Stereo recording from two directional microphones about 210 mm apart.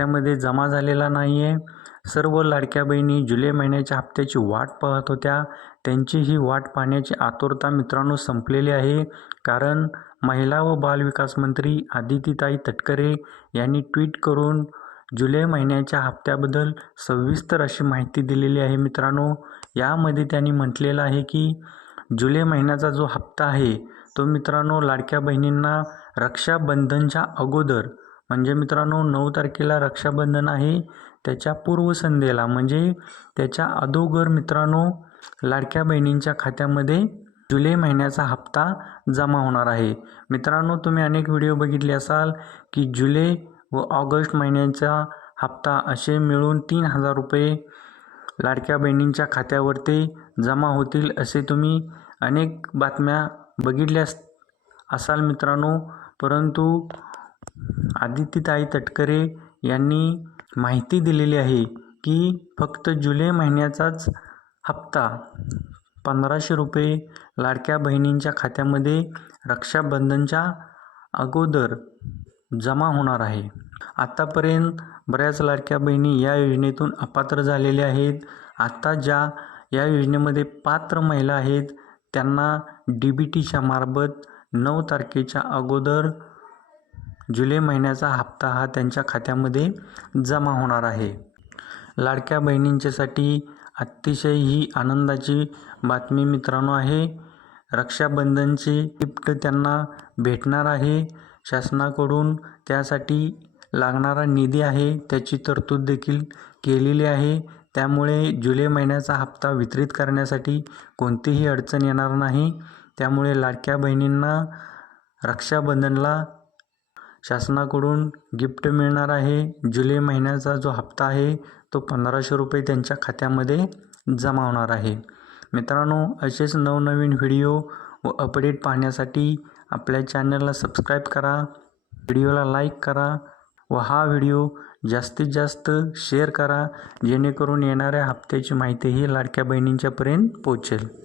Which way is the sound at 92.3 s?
25° left (ahead or behind).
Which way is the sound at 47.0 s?
20° left (ahead or behind).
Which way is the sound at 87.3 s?
25° left (ahead or behind).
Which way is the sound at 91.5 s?
20° left (ahead or behind).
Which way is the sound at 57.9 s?
20° left (ahead or behind).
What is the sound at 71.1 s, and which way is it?
A man's voice, 20° left (ahead or behind).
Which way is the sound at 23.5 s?
15° left (ahead or behind).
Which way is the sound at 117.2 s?
20° left (ahead or behind).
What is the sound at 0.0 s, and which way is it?
Speech, 15° left (ahead or behind).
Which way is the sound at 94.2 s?
20° left (ahead or behind).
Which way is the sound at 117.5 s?
20° left (ahead or behind).